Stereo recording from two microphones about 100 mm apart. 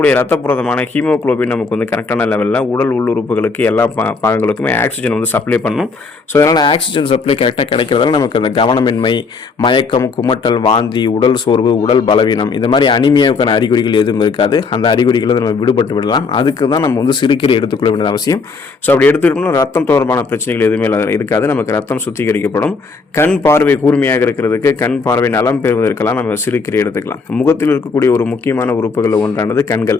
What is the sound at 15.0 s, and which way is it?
Speech, 45° left (ahead or behind).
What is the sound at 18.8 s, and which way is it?
Speech, 20° left (ahead or behind).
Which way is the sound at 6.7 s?
55° left (ahead or behind).